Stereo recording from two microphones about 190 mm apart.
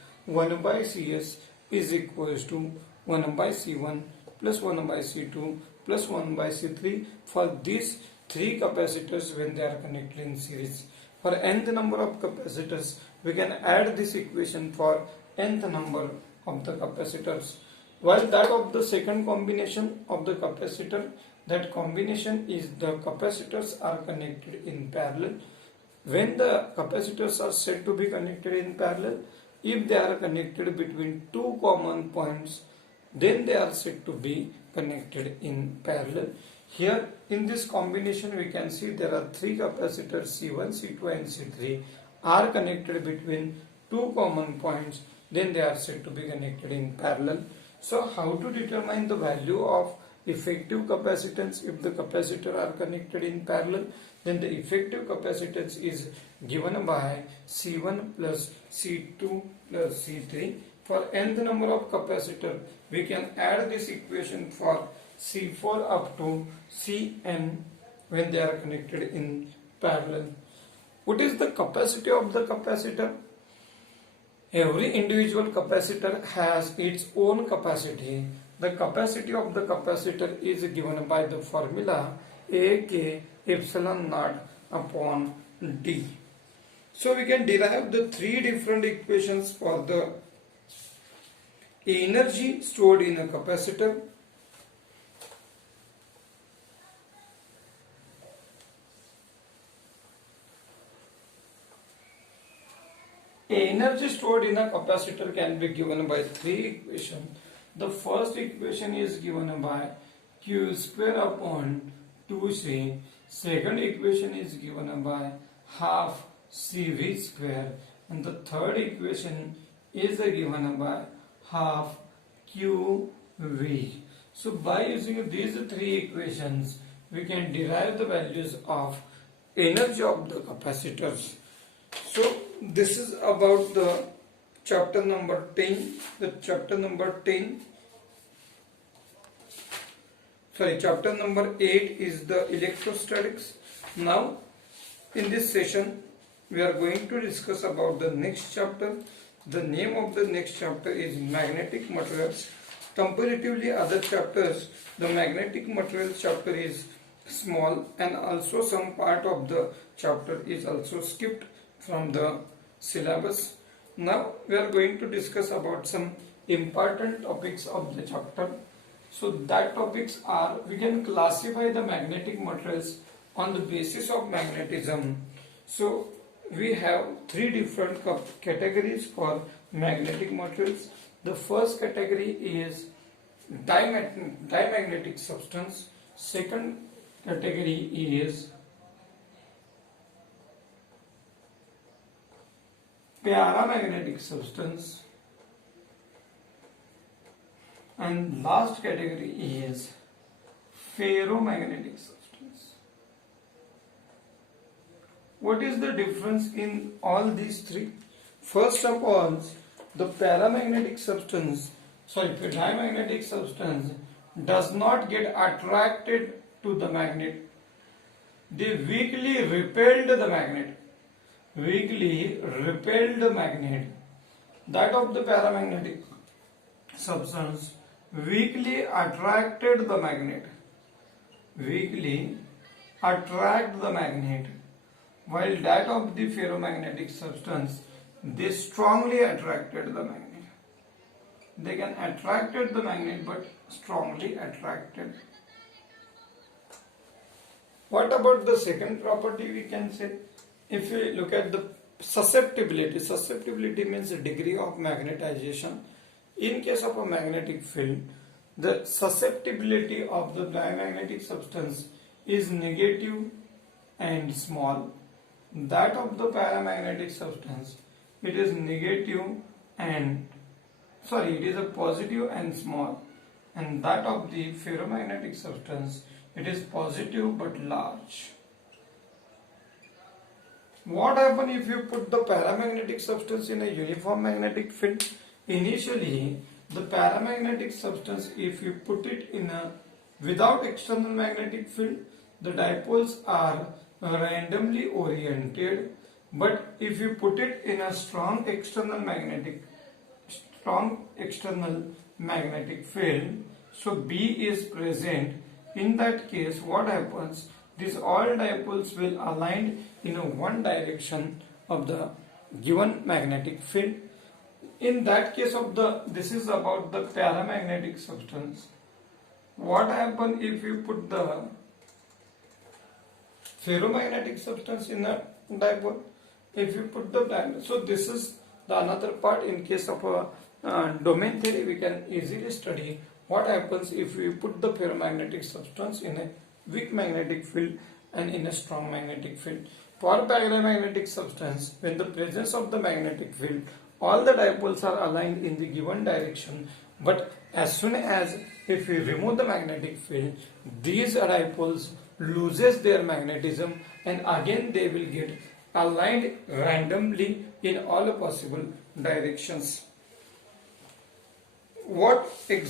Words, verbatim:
one by C S is equals to one by C one plus one by C two plus one by C three for these three capacitors when they are connected in series. For nth number of capacitors, we can add this equation for nth number of the capacitors. While that of the second combination of the capacitor, that combination is the capacitors are connected in parallel. When the capacitors are said to be connected in parallel, if they are connected between two common points, then they are said to be connected in parallel. Here in this combination we can see there are three capacitors C one, C two and C three are connected between two common points, then they are said to be connected in parallel. So how to determine the value of effective capacitance if the capacitor are connected in parallel? Then the effective capacitance is given by C one plus C two plus C three. For nth number of capacitor, we can add this equation for C four up to C n when they are connected in parallel. What is the capacity of the capacitor? Every individual capacitor has its own capacity. The capacity of the capacitor is given by the formula A K epsilon naught upon D. So we can derive the three different equations for the energy stored in a capacitor, energy stored in a capacitor can be given by three equations. The first equation is given by Q square upon two C. Second equation is given by half C V square. And the third equation is given by half Q V. So by using these three equations, we can derive the values of energy of the capacitors. So this is about the chapter number ten. The chapter number ten, sorry, chapter number eight is the electrostatics. Now, in this session, we are going to discuss about the next chapter. The name of the next chapter is magnetic materials. Comparatively other chapters, the magnetic materials chapter is small, and also some part of the chapter is also skipped from the syllabus. Now we are going to discuss about some important topics of the chapter. So that topics are, we can classify the magnetic materials on the basis of magnetism. So we have three different categories for magnetic materials. The first category is dimagnetic substance. Second category is Paramagnetic substance. And last category is ferromagnetic substance. What is the difference in all these three? First of all, the paramagnetic substance, sorry, the diamagnetic substance does not get attracted to the magnet. They weakly repelled the magnet. Weakly repelled the magnet. That of the paramagnetic substance weakly attracted the magnet. Weakly attract the magnet. While that of the ferromagnetic substance, they strongly attracted the magnet. They can attracted the magnet but strongly attracted. What about the second property we can say? If we look at the susceptibility, susceptibility means the degree of magnetization. In case of a magnetic field, the susceptibility of the diamagnetic substance is negative and small. That of the paramagnetic substance, it is negative and sorry, it is a positive and small. And that of the ferromagnetic substance, it is positive but large. What happens if you put the paramagnetic substance in a uniform magnetic field? Initially, the paramagnetic substance, if you put it in a without external magnetic field, the dipoles are randomly oriented. But if you put it in a strong external magnetic, strong external magnetic field, so B is present. In that case, what happens? These all dipoles will align in a one direction of the given magnetic field. In that case of the, this is about the paramagnetic substance. What happens if you put the ferromagnetic substance in a dipole? If you put the, so this is the another part. In case of a uh, domain theory, we can easily study what happens if we put the ferromagnetic substance in a weak magnetic field and in a strong magnetic field. For paramagnetic substance, when the presence of the magnetic field, all the dipoles are aligned in the given direction, but as soon as if we remove the magnetic field, these dipoles loses their magnetism and again they will get aligned randomly in all possible directions. What exactly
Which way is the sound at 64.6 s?
55° left (ahead or behind).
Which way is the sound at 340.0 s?
20° left (ahead or behind).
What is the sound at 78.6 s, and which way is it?
Speech, 10° left (ahead or behind).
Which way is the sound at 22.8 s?
25° left (ahead or behind).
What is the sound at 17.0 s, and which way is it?
Speech, 25° left (ahead or behind).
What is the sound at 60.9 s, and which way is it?
Speech, 55° left (ahead or behind).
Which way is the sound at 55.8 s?
30° left (ahead or behind).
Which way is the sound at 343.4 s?
20° left (ahead or behind).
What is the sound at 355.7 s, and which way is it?
Speech, 60° left (ahead or behind).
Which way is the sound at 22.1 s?
25° left (ahead or behind).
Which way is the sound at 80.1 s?
30° left (ahead or behind).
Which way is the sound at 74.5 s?
30° left (ahead or behind).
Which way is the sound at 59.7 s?
65° left (ahead or behind).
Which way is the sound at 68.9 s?
40° left (ahead or behind).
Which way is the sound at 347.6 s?
20° left (ahead or behind).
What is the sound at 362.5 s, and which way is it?
Speech, 55° left (ahead or behind).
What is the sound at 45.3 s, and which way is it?
Speech, 25° left (ahead or behind).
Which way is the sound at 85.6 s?
40° left (ahead or behind).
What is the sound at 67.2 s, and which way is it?
Speech, 10° left (ahead or behind).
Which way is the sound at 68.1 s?
25° left (ahead or behind).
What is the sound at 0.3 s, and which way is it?
Speech, 25° left (ahead or behind).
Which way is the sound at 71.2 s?
30° left (ahead or behind).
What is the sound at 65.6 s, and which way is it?
Speech, 30° left (ahead or behind).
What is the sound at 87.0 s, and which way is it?
Speech, 40° left (ahead or behind).